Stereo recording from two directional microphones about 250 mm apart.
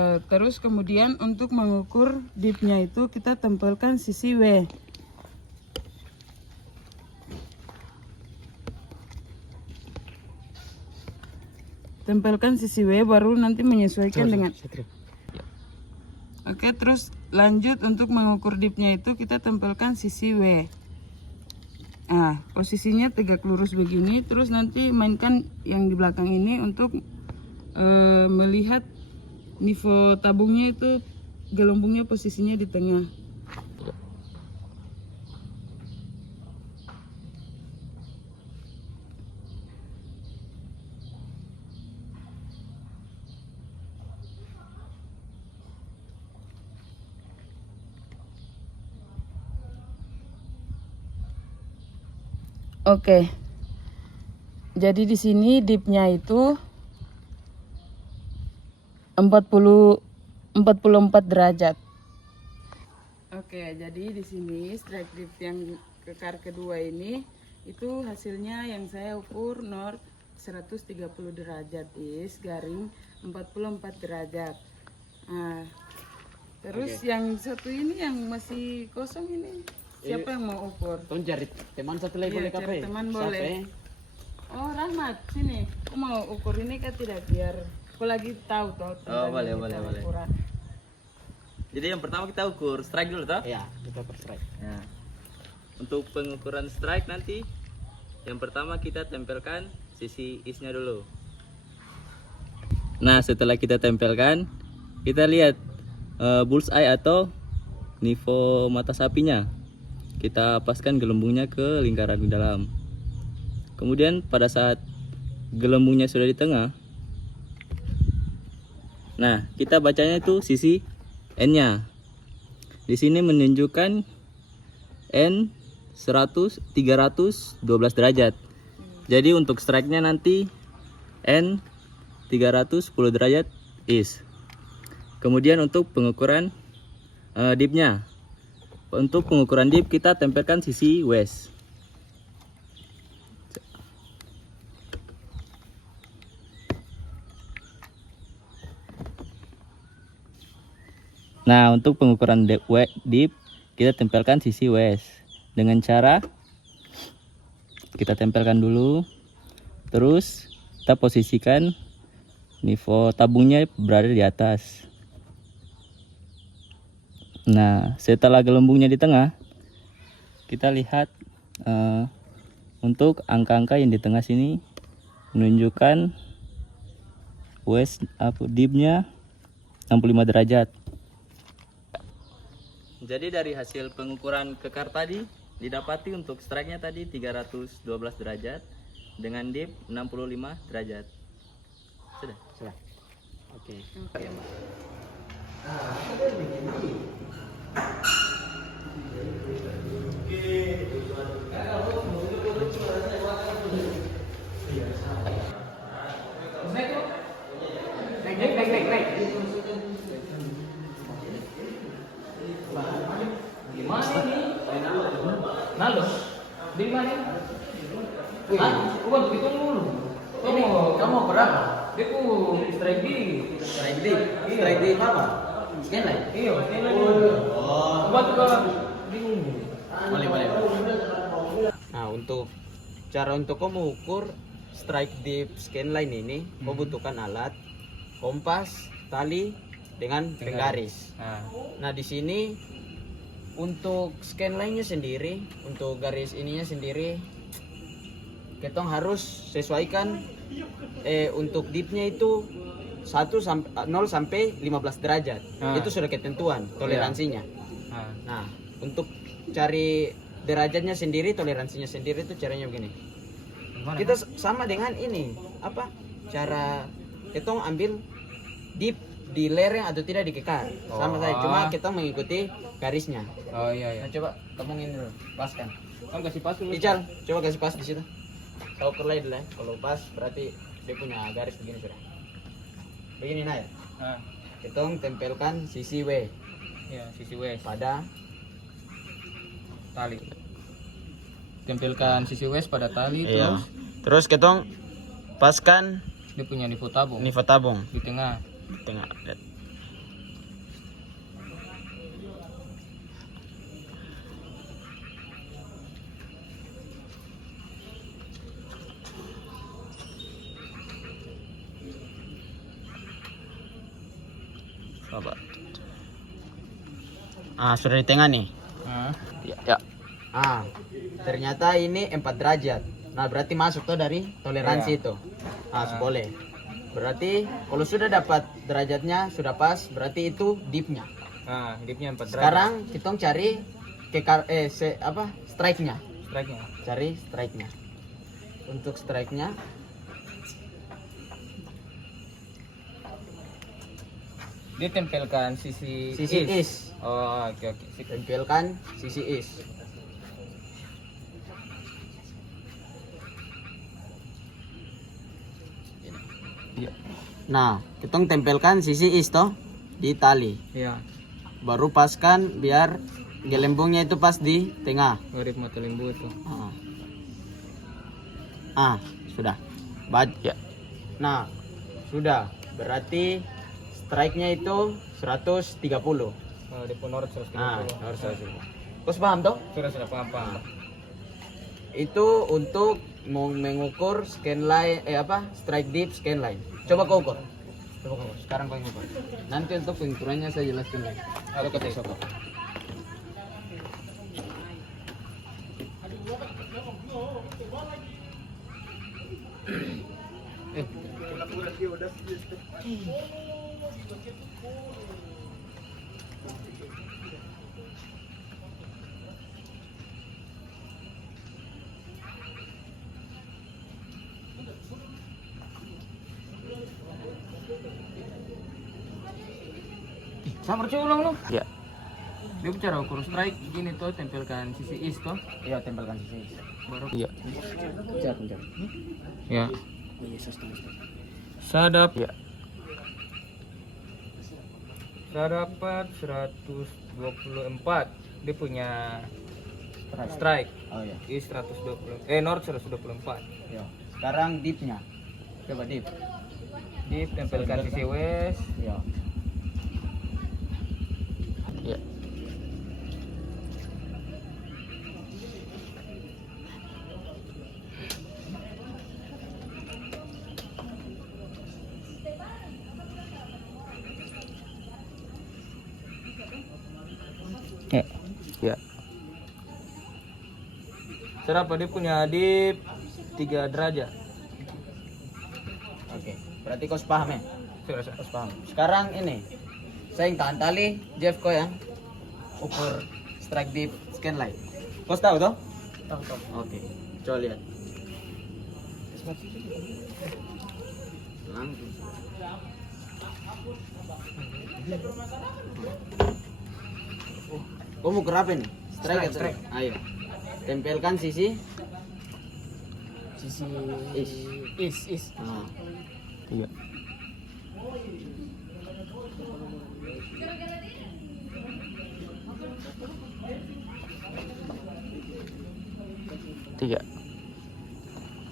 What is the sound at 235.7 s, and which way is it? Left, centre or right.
Speech, centre.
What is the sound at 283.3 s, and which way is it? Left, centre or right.
Speech, right.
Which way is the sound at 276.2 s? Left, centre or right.
Centre.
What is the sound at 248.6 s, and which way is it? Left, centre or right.
Speech, centre.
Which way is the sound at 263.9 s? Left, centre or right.
Centre.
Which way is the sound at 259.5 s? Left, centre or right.
Centre.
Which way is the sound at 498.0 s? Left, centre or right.
Right.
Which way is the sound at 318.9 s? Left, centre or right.
Right.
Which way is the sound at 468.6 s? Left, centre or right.
Centre.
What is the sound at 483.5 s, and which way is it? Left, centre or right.
A woman's voice, centre.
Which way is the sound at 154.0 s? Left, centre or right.
Centre.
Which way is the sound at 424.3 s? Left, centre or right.
Centre.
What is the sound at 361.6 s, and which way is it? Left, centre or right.
Speech, right.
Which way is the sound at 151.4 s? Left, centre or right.
Right.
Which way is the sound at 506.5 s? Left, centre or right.
Centre.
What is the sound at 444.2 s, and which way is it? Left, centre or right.
Speech, centre.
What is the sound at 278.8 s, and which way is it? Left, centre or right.
Speech, right.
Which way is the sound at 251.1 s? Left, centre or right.
Centre.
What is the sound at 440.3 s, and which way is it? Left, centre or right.
Speech, centre.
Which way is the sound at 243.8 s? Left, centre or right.
Centre.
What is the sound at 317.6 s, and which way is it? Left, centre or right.
Speech, right.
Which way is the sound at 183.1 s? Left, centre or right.
Centre.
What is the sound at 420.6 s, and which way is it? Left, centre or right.
Speech, centre.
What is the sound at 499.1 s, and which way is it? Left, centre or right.
Speech, centre.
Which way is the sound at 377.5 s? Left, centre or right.
Centre.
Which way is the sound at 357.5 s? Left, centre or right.
Right.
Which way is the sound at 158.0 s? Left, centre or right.
Right.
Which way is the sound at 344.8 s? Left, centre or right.
Centre.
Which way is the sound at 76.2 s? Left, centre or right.
Centre.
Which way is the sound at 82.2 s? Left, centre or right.
Centre.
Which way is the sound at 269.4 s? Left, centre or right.
Centre.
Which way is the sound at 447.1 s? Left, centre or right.
Centre.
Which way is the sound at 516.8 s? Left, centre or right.
Centre.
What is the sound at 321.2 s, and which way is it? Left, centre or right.
A woman's voice, centre.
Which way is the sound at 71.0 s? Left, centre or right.
Centre.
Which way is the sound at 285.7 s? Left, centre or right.
Centre.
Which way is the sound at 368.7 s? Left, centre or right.
Right.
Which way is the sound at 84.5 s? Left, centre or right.
Centre.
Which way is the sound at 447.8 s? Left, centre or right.
Centre.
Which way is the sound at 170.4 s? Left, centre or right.
Right.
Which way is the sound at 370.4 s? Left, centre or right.
Centre.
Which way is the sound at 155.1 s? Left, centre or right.
Centre.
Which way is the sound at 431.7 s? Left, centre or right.
Right.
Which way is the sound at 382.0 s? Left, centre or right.
Centre.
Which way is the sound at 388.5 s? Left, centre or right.
Centre.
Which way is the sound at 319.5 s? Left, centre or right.
Centre.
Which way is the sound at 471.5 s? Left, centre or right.
Centre.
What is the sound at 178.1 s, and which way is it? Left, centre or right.
Speech, right.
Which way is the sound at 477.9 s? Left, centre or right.
Centre.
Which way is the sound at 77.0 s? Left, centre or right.
Centre.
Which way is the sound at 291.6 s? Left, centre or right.
Right.